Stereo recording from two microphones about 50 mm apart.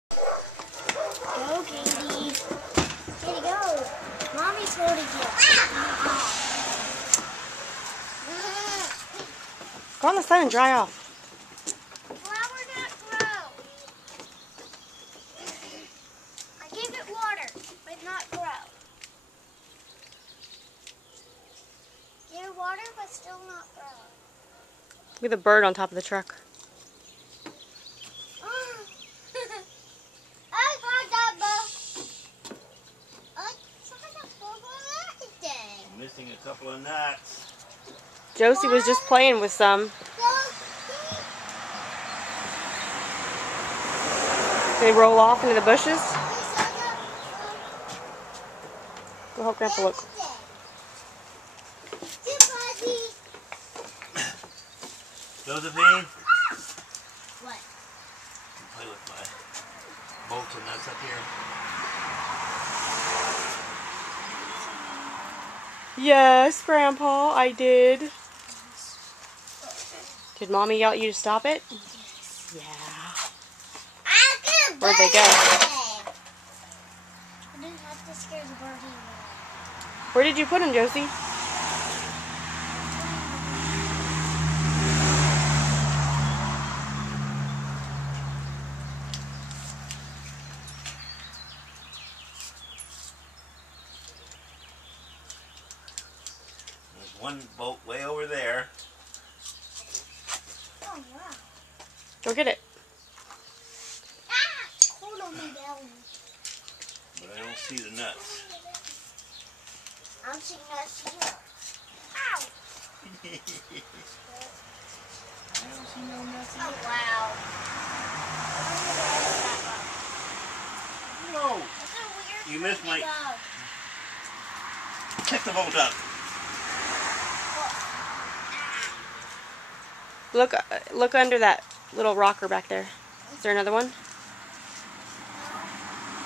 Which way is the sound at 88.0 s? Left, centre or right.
Centre.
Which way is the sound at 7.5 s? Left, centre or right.
Left.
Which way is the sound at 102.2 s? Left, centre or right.
Centre.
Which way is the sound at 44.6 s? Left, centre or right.
Left.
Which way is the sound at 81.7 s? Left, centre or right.
Right.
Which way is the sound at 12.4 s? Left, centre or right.
Centre.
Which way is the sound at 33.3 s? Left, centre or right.
Right.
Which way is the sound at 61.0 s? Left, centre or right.
Left.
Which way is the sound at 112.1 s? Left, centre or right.
Centre.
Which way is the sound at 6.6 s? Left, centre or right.
Left.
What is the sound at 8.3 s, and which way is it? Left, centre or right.
Vehicle, left.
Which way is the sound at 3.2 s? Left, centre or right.
Right.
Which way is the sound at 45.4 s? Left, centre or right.
Left.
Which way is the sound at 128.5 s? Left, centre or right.
Centre.